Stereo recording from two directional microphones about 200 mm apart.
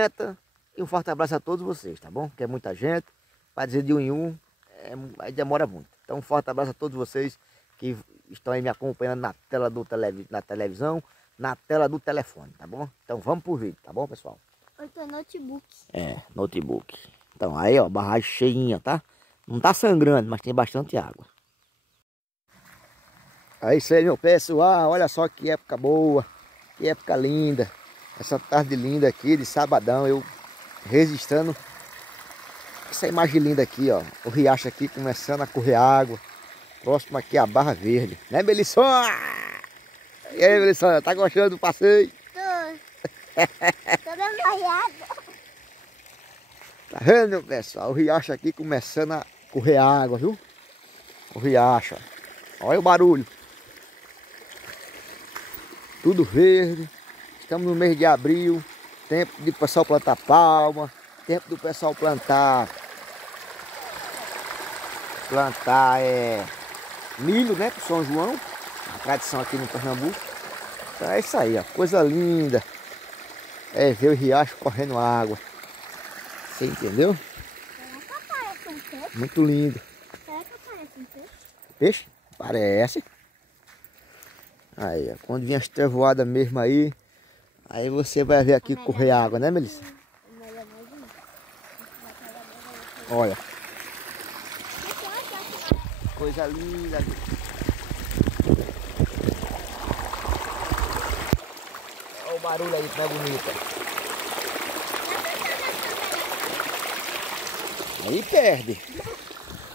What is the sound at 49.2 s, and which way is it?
Speech, 20° left (ahead or behind).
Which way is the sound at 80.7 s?
55° right (ahead or behind).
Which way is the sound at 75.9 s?
10° left (ahead or behind).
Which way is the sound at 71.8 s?
5° left (ahead or behind).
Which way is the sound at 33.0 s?
10° left (ahead or behind).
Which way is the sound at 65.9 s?
10° left (ahead or behind).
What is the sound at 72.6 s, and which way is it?
Stream, 30° left (ahead or behind).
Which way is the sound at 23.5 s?
5° left (ahead or behind).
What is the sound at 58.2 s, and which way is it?
Speech, 20° left (ahead or behind).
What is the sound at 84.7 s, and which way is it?
Speech, 15° left (ahead or behind).